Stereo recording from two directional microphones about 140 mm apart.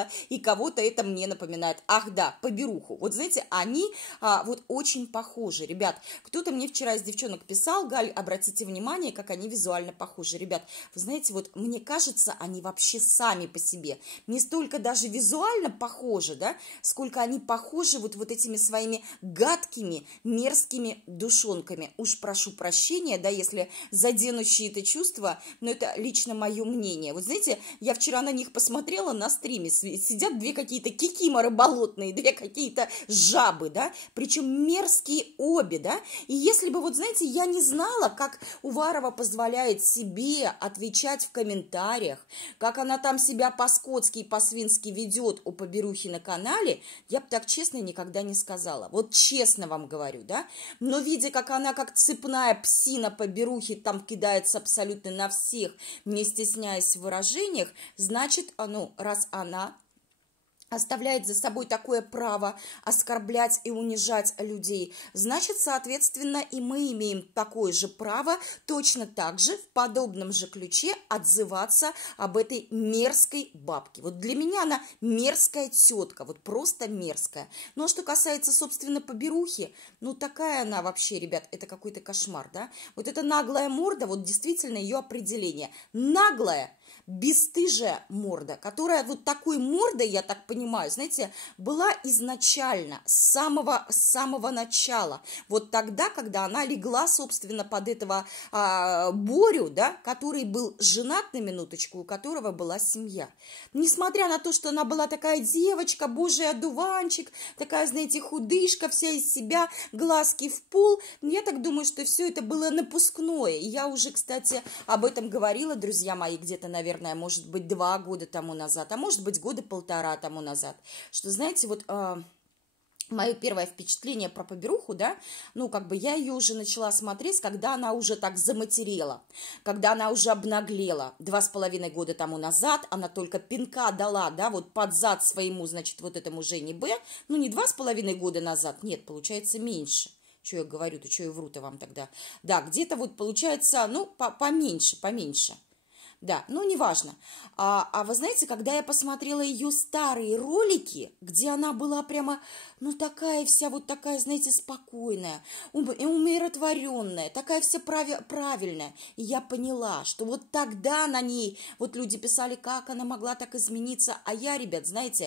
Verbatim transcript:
и кого-то это мне напоминает. Ах да, поберуху. Вот знаете, они а, вот очень похожи, ребят. Кто-то мне вчера из девчонок писал: Галь, обратите внимание, как они визуально похожи. Ребят, вы знаете, вот мне кажется, они вообще сами по себе не столько даже визуально похожи, да, сколько они похожи вот, вот этими своими гадкими, мерзкими душонками. Уж прошу прощения, да, если задену чьи-то чувства, но это лично мое мнение. Вот знаете, я вчера на них посмотрела на стриме, сидят две какие-то кикиморы болотные, две какие-то жабы, да, причем мерзкие обе, да, и если бы, вот знаете, я не знала, как Уварова позволяет себе отвечать в комментариях, как она там себя по-скотски и по-свински ведет у поберухи на канале, я бы так честно никогда не сказала, вот честно вам говорю, да, но видя, как она как цепная псина поберухи там кидается абсолютно на всех, не стесняясь в выражениях, значит, ну, раз она оставляет за собой такое право оскорблять и унижать людей, значит, соответственно, и мы имеем такое же право точно так же в подобном же ключе отзываться об этой мерзкой бабке. Вот для меня она мерзкая тетка, вот просто мерзкая. Но что касается, собственно, поберухи, ну, такая она вообще, ребят, это какой-то кошмар, да? Вот эта наглая морда, вот действительно ее определение. Наглая, бесстыжая морда, которая вот такой мордой, я так понимаю, знаете, была изначально, с самого, с самого начала, вот тогда, когда она легла, собственно, под этого а, Борю, да, который был женат на минуточку, у которого была семья. Несмотря на то, что она была такая девочка, божий одуванчик, такая, знаете, худышка, вся из себя, глазки в пол, я так думаю, что все это было напускное. И я уже, кстати, об этом говорила, друзья мои, где-то, наверное, может быть, два года тому назад, а может быть, года полтора тому назад, что, знаете, вот... Э, мое первое впечатление про поберуху, да, ну, как бы я ее уже начала смотреть, когда она уже так заматерела, когда она уже обнаглела. Два с половиной года тому назад она только пинка дала, да, вот под зад своему, значит, вот этому Жене Б, ну, не два с половиной года назад, нет, получается, меньше. Что я говорю-то, что я вру-то вам тогда? Да, где-то вот получается, ну, поменьше, поменьше. Да, ну, неважно. А, а вы знаете, когда я посмотрела ее старые ролики, где она была прямо, ну, такая вся вот такая, знаете, спокойная, умиротворенная, такая вся прави- правильная, и я поняла, что вот тогда на ней, вот люди писали, как она могла так измениться, а я, ребят, знаете,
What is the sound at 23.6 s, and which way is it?
Speech, 30° left (ahead or behind).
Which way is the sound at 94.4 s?
20° left (ahead or behind).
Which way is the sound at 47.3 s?
30° left (ahead or behind).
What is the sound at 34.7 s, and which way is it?
Speech, 25° left (ahead or behind).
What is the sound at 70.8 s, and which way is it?
A woman's voice, 25° left (ahead or behind).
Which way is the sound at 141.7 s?
35° left (ahead or behind).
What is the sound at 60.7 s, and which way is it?
Speech, 30° left (ahead or behind).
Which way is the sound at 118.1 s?
30° left (ahead or behind).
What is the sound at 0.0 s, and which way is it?
Speech, 30° left (ahead or behind).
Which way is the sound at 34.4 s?
15° left (ahead or behind).